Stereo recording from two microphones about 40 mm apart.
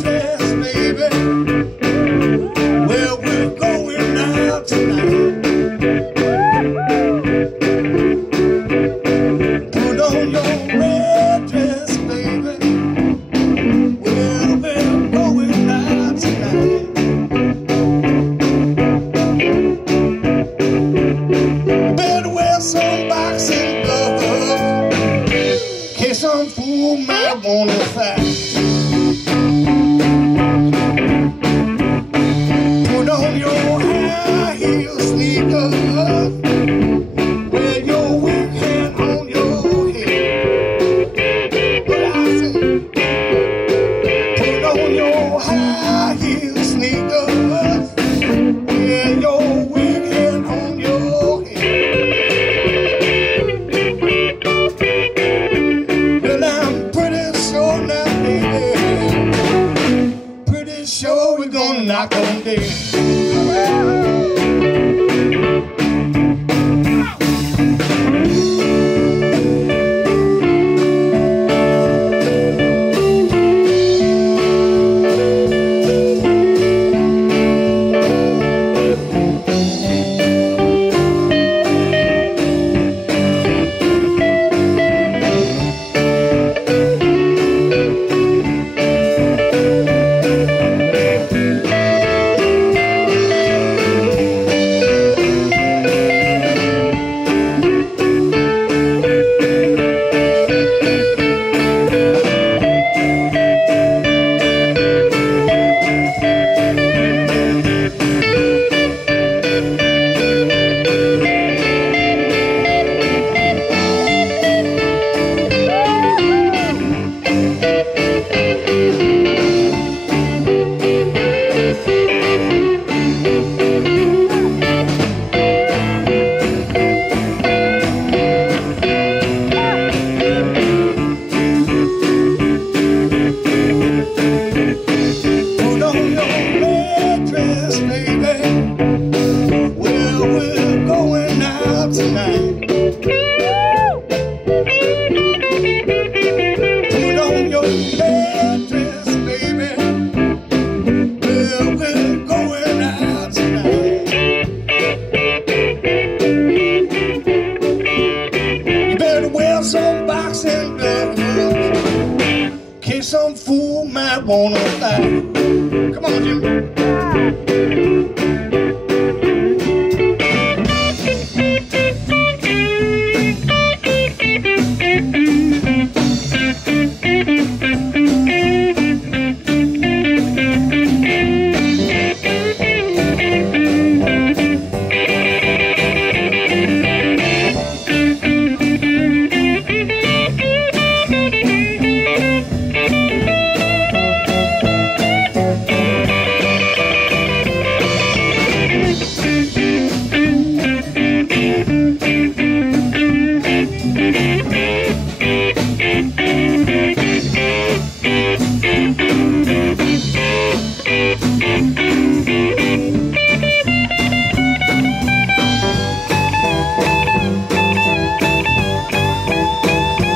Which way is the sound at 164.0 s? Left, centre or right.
Centre.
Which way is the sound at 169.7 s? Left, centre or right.
Centre.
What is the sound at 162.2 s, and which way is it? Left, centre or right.
Music, centre.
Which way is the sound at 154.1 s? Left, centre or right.
Left.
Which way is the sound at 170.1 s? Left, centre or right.
Centre.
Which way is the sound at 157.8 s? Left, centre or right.
Centre.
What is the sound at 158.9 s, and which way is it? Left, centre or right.
Music, centre.